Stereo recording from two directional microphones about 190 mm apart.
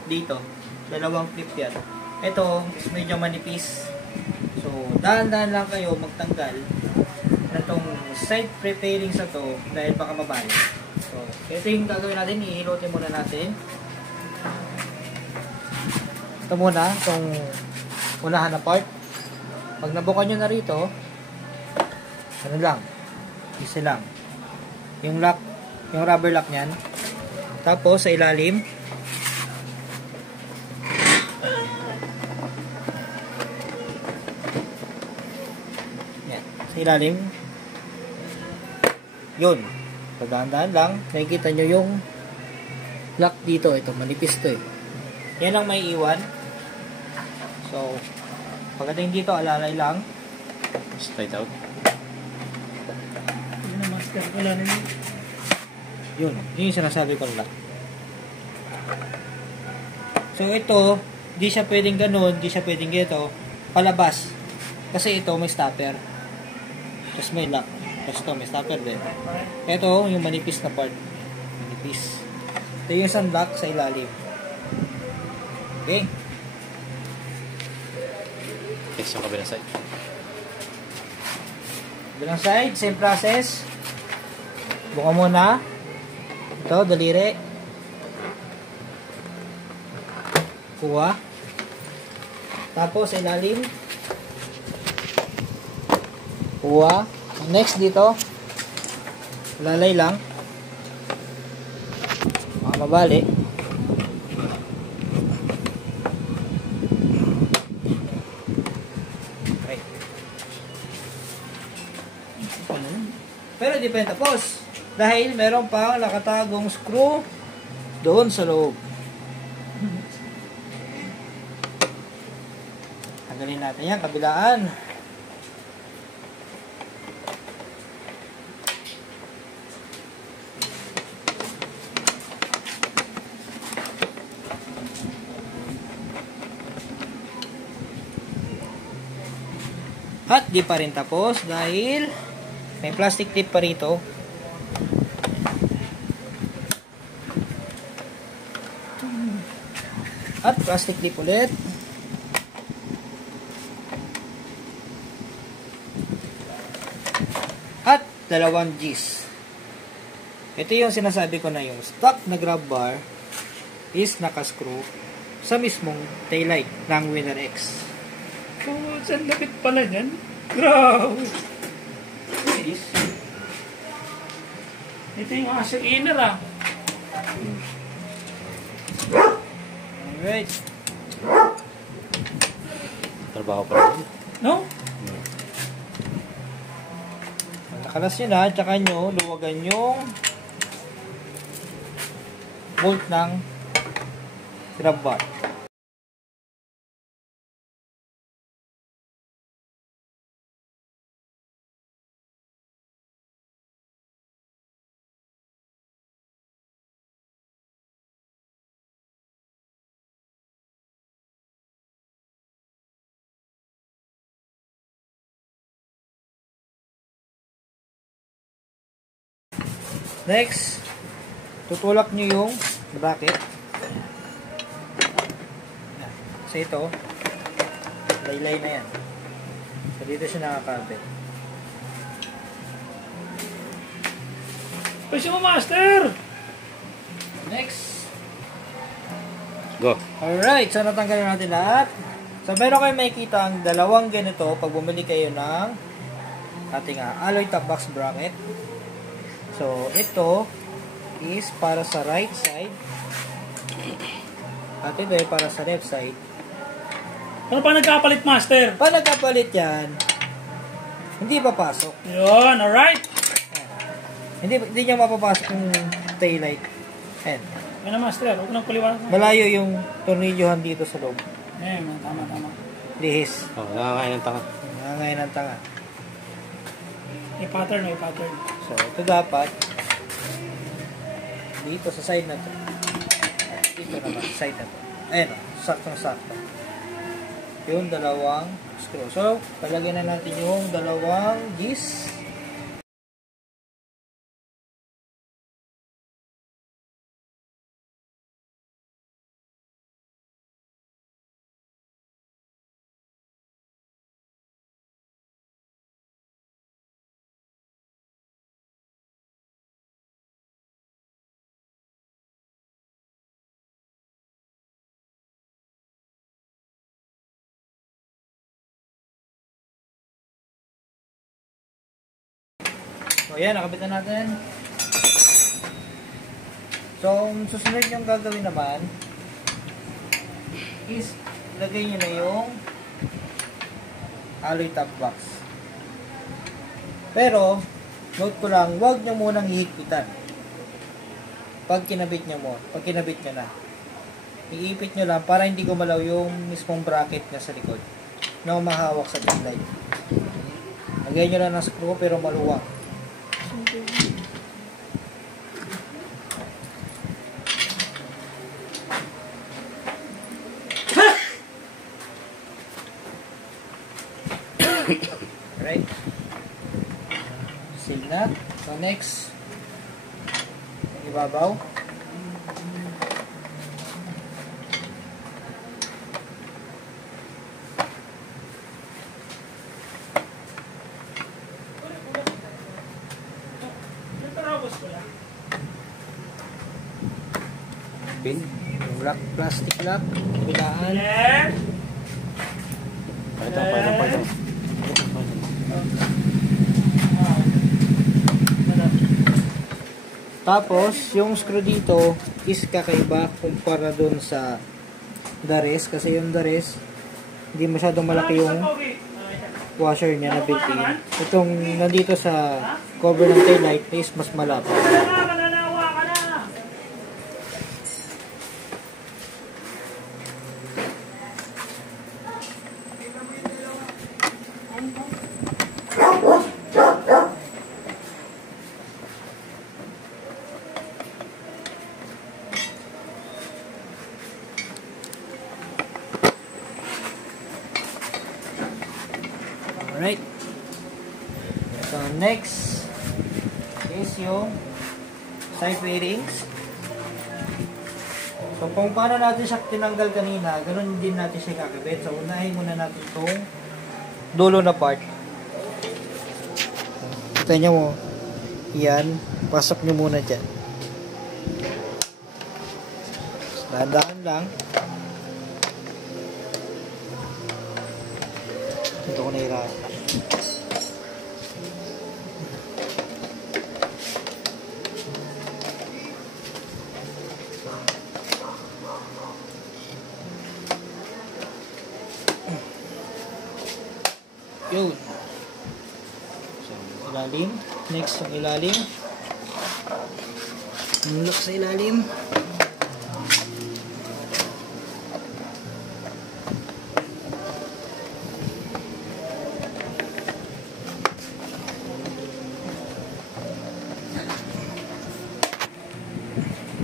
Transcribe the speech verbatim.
dito. Dalawang clip yan. Ito, medyo manipis. So, dahan-dahan lang kayo magtanggal na itong side preparing sa to dahil baka mabalik. So, ito yung gagawin natin. Ihilotin muna natin. Ito muna, itong unahan na part. Pag nabukan nyo na rito, ano lang, isa lang. Yung lock, yung rubber lock nyan. Tapos, sa ilalim, yan, sa ilalim, yun. Pagdahan-dahan lang, nakikita nyo yung lock dito. Ito, manipis to eh. Yan ang may iwan. So, pagdating dito, alalay lang. Straight out. Yun ang master. Wala na yun. Yun. Yun yung sinasabi ko lang. So, ito, di siya pwedeng ganun, di siya pwedeng gito. Palabas. Kasi ito, may stopper. Tapos may lock. Tapos ito, may stopper din. Ito, yung manipis na part. Manipis. Ito yung isang lock sa ilalim. Okay. Okay, so kabilang side. Kabilang side, same process. Buka muna. Ito, daliri. Kuha. Tapos, sa ilalim. Kuha. Next dito. Lalay lang. Baka mabali. Okay. Pero di pa yung tapos. Dahil meron pang nakatagong screw doon sa loob. Tanggalin natin yan, kabilaan. At di pa rin tapos dahil may plastic tip pa rito. At plastic tip ulit. At dalawang G's. Ito yung sinasabi ko na yung stock na grab bar is nakascrew sa mismong taillight ng Winner X. So, saan lapit pala yan? Grabe! Ito yung asa inner ah. Alright. Trabaho pa rin. No? Hmm. Nakalas nyo na, tsaka nyo, luwagan yung bolt ng grab bar. Next, tutulak nyo yung bracket. So ito, laylay na yan. So dito siya nakakabit. Pwede mo, master! Next. Go. Alright, so natanggalin natin lahat. So meron kayo makikita ang dalawang ganito pag bumili kayo ng ating uh, alloy top box bracket. So, ito is para sa right side. At ito ay para sa left side. Ano pa nagkapalit, master? Pa nagkapalit yan, hindi pa pasok. Yun, alright. Hindi, hindi niya mapapasok yung taillight. Ayan. Ano master, huwag nang kuliwanag. Malayo yung tornilyohan dito sa loob. Eh, tama, tama. Lihis. Oh, nakakain ng tanga. Nakakain ng tanga. May pattern, may pattern. So, ito dapat dito sa side na to. Dito naman, side na to. Ayan o, saktong-sakto. Yung dalawang screw. So, palagyan na natin yung dalawang gis. So, ayan, nakabit na natin. So, susunod yung gagawin naman is lagay nyo na yung alloy top box. Pero, note ko lang, huwag nyo munang hihigpitan. Pag kinabit nyo mo, pag kinabit nyo na, iipit nyo lang para hindi gumalaw yung mismong bracket na sa likod na umahawak sa taillight. Lagay nyo lang ng screw pero maluwang. Right? Seal na. So next, yung ibabaw. Pin, black plastic lock, pilaan. Ito, ito, ito. Tapos, yung screw dito is kakaiba kumpara dun sa dares. Kasi yung dares, hindi masyadong malaki yung washer niya na built-in. Itong nandito sa cover ng taillight is mas malapit. Alright. So next is yung side bearings. So kung paano natin siya tinanggal kanina, ganun din natin siya kakabit. So unahin muna natin itong dulo na part. Kita nyo mo, yan, pasok nyo muna dyan. Dahan-dahan lang. Ito ko nahirapan. Yun. So, ilalim. Next, yung ilalim. Lock sa ilalim.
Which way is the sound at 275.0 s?
25° left (ahead or behind).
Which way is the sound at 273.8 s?
Centre (ahead or behind).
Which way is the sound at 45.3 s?
40° right (ahead or behind).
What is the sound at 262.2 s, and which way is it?
Speech, 40° left (ahead or behind).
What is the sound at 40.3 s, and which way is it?
Speech, 40° right (ahead or behind).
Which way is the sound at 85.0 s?
25° right (ahead or behind).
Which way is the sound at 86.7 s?
20° right (ahead or behind).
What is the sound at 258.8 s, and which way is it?
Speech, 20° left (ahead or behind).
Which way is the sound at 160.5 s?
15° right (ahead or behind).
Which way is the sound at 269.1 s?
5° left (ahead or behind).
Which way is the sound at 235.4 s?
40° left (ahead or behind).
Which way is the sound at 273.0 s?
10° left (ahead or behind).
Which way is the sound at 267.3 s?
20° left (ahead or behind).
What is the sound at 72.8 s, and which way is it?
Speech, 15° left (ahead or behind).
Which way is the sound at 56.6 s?
30° left (ahead or behind).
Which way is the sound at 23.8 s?
15° right (ahead or behind).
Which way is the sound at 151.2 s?
20° right (ahead or behind).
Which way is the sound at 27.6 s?
60° right (ahead or behind).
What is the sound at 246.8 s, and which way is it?
Speech, 15° left (ahead or behind).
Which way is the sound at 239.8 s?
5° left (ahead or behind).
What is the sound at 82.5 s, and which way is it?
Speech, 15° right (ahead or behind).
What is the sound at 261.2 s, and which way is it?
Speech, 15° left (ahead or behind).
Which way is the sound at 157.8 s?
Centre (ahead or behind).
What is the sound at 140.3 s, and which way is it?
Speech, 10° right (ahead or behind).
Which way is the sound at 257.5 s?
40° left (ahead or behind).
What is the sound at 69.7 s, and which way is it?
Speech, 30° left (ahead or behind).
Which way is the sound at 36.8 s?
40° right (ahead or behind).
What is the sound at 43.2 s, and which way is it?
Speech, 45° right (ahead or behind).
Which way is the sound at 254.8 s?
15° left (ahead or behind).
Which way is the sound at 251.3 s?
10° left (ahead or behind).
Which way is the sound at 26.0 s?
10° right (ahead or behind).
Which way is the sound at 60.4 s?
40° left (ahead or behind).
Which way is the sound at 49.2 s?
Centre (ahead or behind).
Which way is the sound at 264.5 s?
15° left (ahead or behind).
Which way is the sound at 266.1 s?
15° left (ahead or behind).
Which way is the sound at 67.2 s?
35° left (ahead or behind).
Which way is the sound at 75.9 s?
15° left (ahead or behind).